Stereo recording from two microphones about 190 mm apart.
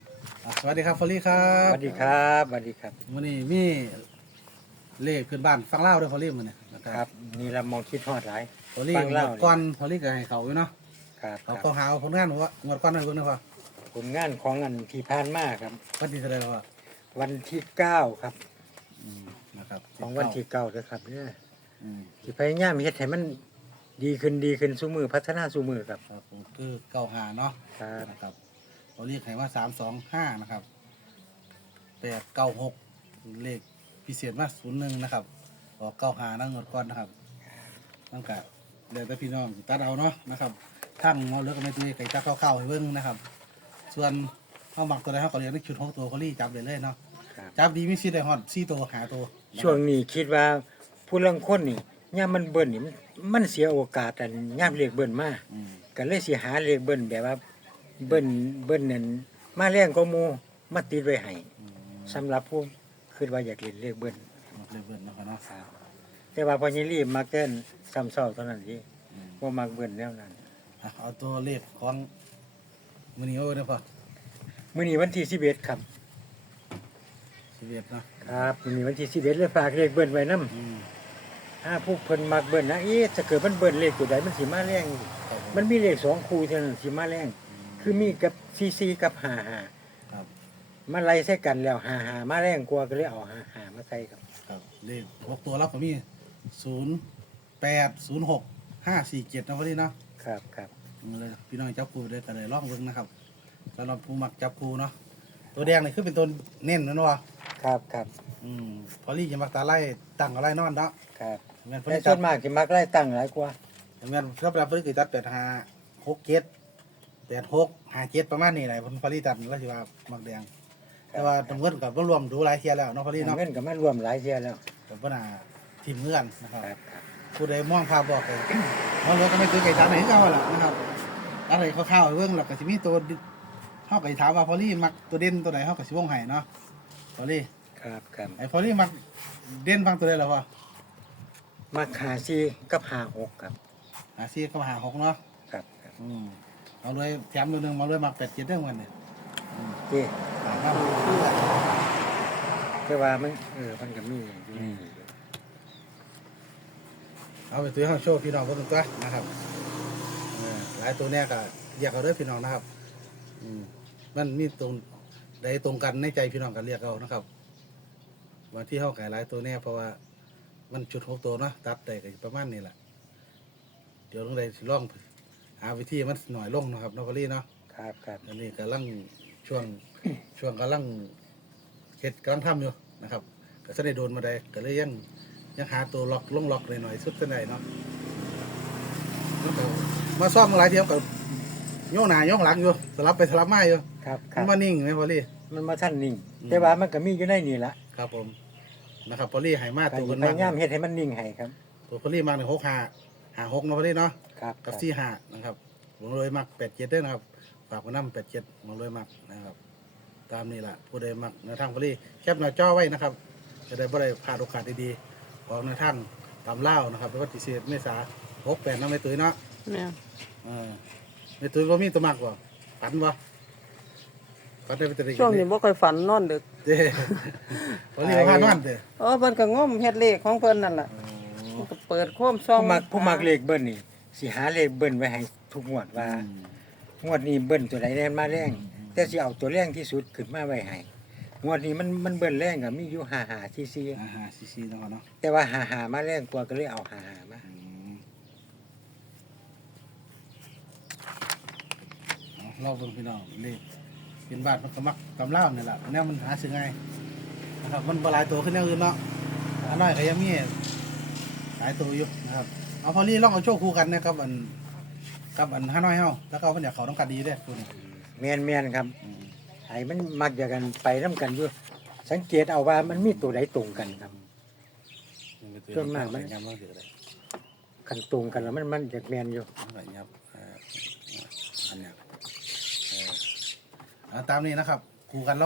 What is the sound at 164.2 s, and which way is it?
Speech, 50° right (ahead or behind).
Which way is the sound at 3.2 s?
55° right (ahead or behind).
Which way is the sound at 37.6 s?
10° right (ahead or behind).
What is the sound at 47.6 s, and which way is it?
Speech, 45° right (ahead or behind).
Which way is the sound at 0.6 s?
55° right (ahead or behind).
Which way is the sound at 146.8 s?
50° right (ahead or behind).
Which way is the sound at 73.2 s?
55° right (ahead or behind).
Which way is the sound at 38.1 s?
45° right (ahead or behind).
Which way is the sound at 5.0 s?
60° right (ahead or behind).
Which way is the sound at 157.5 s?
55° right (ahead or behind).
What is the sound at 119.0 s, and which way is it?
Speech, 40° right (ahead or behind).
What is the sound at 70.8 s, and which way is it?
Speech, 45° right (ahead or behind).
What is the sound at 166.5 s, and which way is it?
Speech, 50° right (ahead or behind).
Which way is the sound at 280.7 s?
55° right (ahead or behind).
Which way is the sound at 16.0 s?
55° right (ahead or behind).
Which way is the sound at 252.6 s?
45° right (ahead or behind).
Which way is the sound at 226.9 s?
20° left (ahead or behind).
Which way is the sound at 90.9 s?
5° right (ahead or behind).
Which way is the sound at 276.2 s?
50° right (ahead or behind).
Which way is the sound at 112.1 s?
Centre (ahead or behind).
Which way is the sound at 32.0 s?
45° right (ahead or behind).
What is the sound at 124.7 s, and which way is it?
Speech, 40° right (ahead or behind).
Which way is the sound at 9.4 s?
60° right (ahead or behind).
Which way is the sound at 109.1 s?
40° right (ahead or behind).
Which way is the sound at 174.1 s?
55° right (ahead or behind).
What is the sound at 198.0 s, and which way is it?
A man's voice, 50° right (ahead or behind).